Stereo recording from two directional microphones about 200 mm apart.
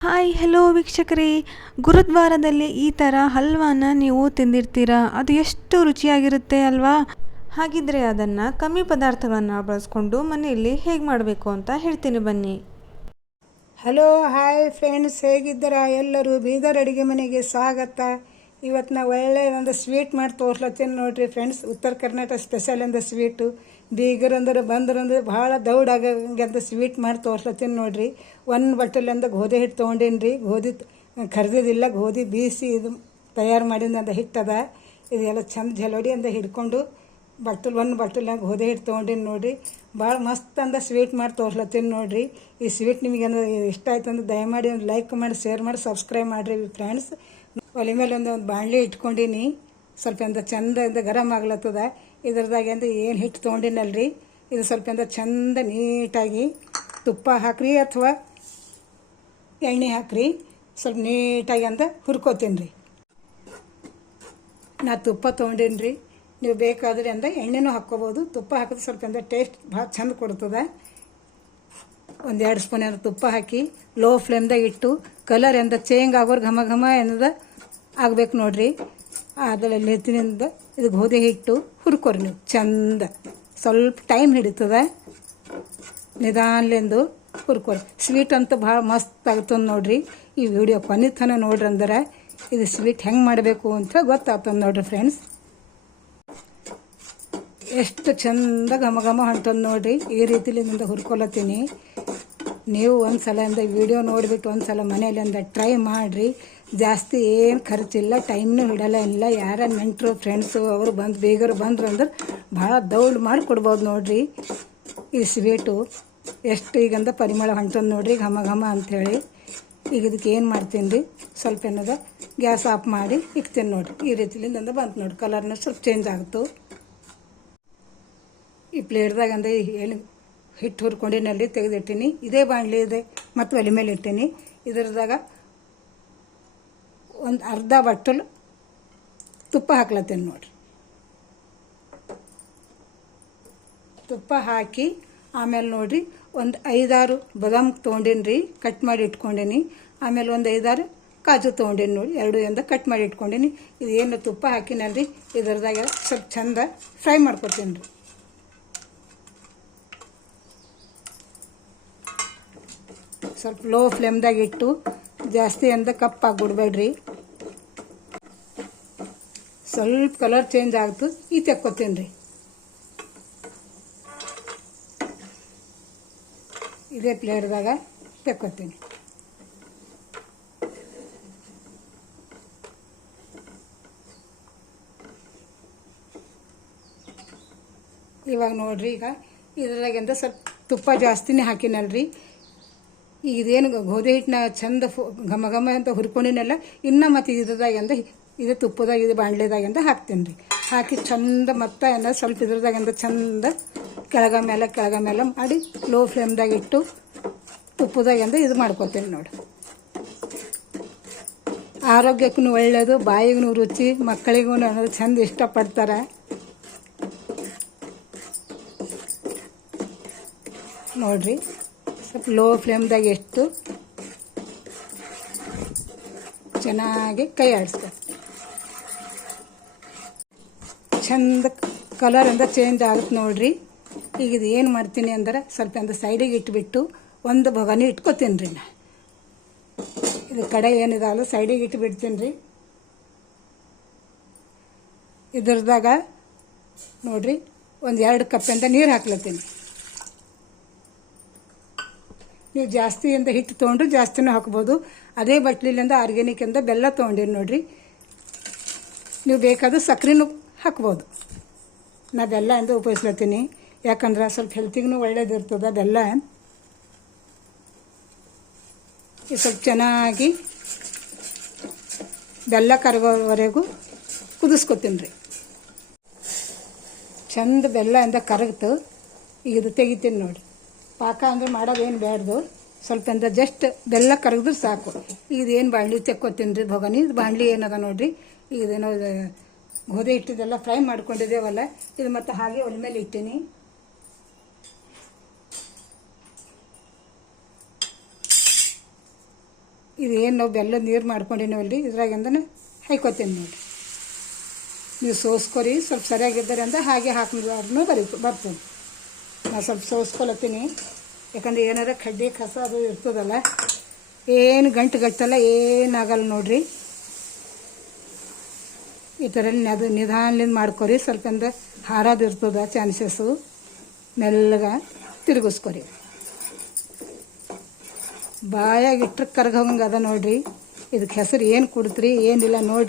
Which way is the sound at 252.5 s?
50° left (ahead or behind).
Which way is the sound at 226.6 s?
45° left (ahead or behind).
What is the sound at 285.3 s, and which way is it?
Speech, 45° left (ahead or behind).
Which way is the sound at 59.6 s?
35° left (ahead or behind).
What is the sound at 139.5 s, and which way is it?
A woman's voice, 45° left (ahead or behind).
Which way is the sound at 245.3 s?
45° left (ahead or behind).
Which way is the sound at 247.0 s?
40° left (ahead or behind).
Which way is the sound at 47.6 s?
35° left (ahead or behind).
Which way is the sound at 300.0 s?
45° left (ahead or behind).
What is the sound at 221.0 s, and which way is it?
Speech, 45° left (ahead or behind).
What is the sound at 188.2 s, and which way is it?
A woman's voice, 45° left (ahead or behind).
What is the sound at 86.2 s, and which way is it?
A woman's voice, 50° left (ahead or behind).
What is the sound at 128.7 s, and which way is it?
A woman's voice, 45° left (ahead or behind).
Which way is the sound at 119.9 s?
45° left (ahead or behind).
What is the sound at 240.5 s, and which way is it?
A woman's voice, 45° left (ahead or behind).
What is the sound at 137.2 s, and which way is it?
A woman's voice, 45° left (ahead or behind).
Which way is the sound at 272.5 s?
45° left (ahead or behind).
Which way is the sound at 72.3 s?
55° left (ahead or behind).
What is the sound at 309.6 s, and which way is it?
Speech, 40° left (ahead or behind).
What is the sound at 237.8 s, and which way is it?
A woman's voice, 50° left (ahead or behind).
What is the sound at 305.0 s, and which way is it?
Speech, 50° left (ahead or behind).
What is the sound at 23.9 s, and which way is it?
Speech, 35° left (ahead or behind).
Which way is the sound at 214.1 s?
45° left (ahead or behind).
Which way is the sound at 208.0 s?
45° left (ahead or behind).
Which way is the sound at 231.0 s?
40° left (ahead or behind).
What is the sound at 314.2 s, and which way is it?
Speech, 50° left (ahead or behind).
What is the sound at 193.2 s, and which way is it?
A woman's voice, 45° left (ahead or behind).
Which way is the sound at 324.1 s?
50° left (ahead or behind).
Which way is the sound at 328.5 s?
45° left (ahead or behind).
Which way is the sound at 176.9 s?
45° left (ahead or behind).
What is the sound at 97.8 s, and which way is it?
Speech, 45° left (ahead or behind).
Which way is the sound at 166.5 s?
45° left (ahead or behind).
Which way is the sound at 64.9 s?
45° left (ahead or behind).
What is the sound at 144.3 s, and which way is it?
A woman's voice, 50° left (ahead or behind).